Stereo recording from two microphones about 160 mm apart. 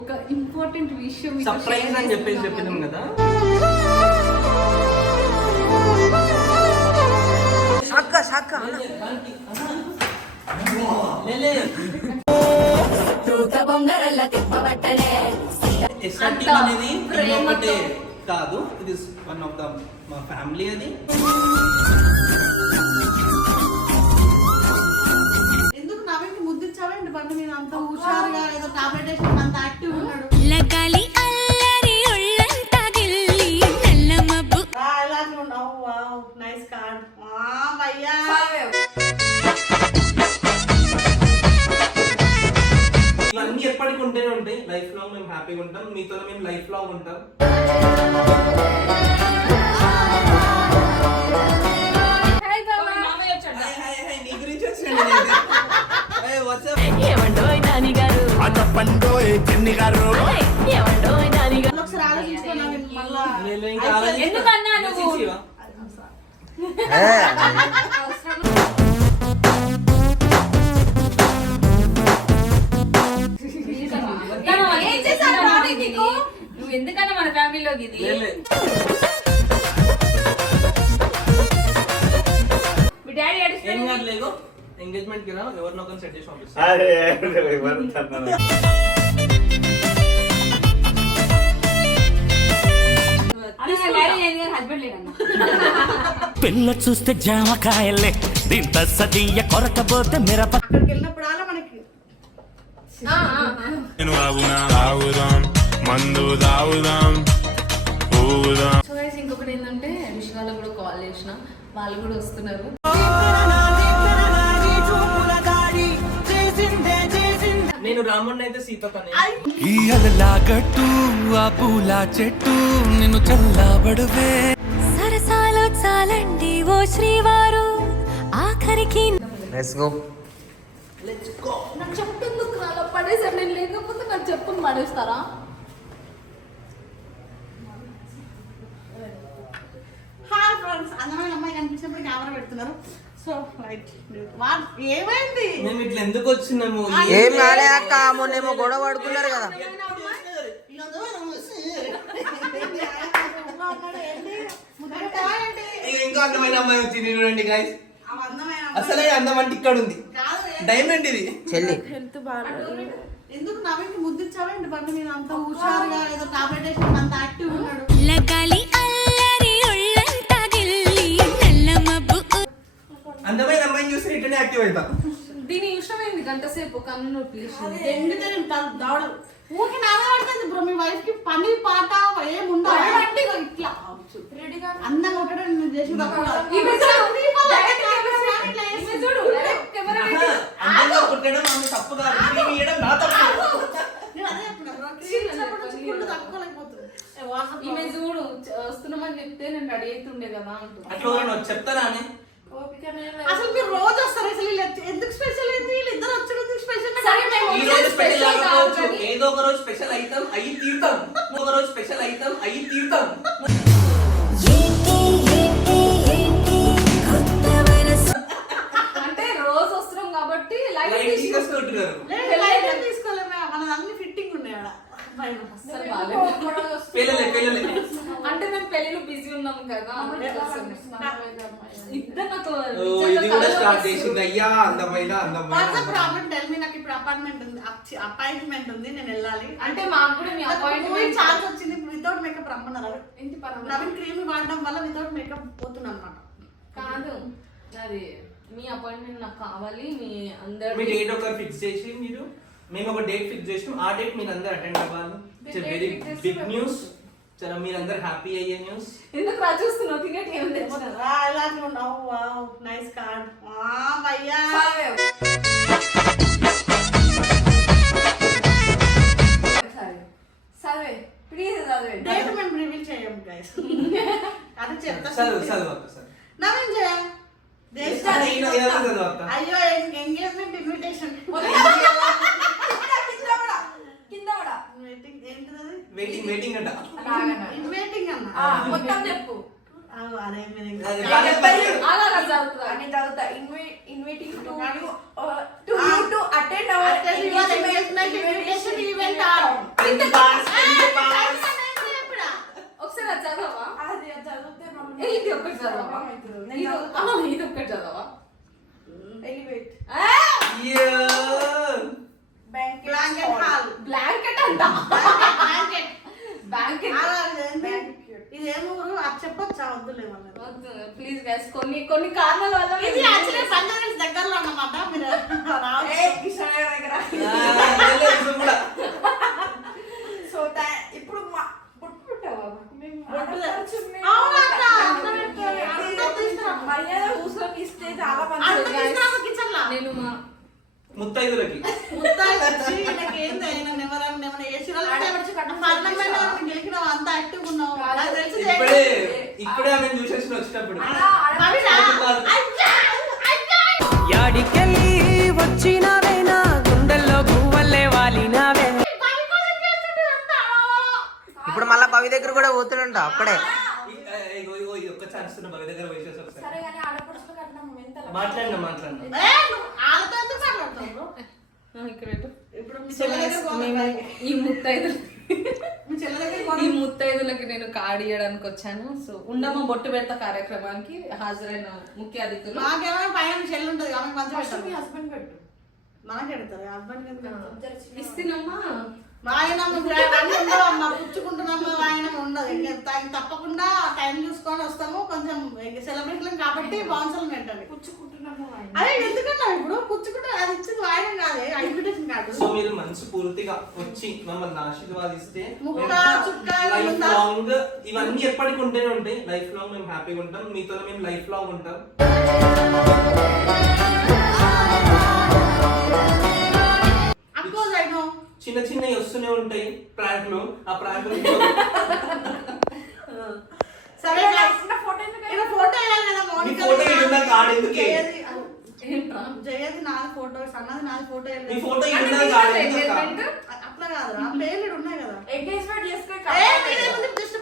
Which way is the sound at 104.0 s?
Centre (ahead or behind).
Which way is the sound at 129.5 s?
20° right (ahead or behind).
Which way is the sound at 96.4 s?
Centre (ahead or behind).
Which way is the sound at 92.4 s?
Centre (ahead or behind).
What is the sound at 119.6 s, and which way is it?
Music, centre (ahead or behind).